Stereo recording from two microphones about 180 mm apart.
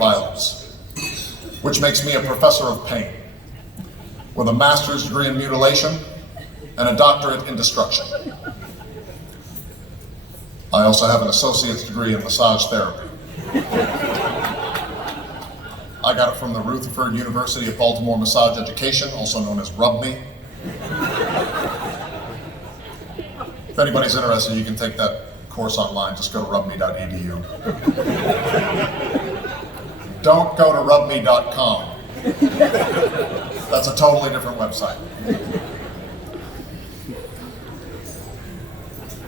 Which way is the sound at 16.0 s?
20° right (ahead or behind).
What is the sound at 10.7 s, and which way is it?
A man's voice, 20° right (ahead or behind).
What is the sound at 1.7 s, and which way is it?
A man's voice, 20° right (ahead or behind).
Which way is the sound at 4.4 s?
20° right (ahead or behind).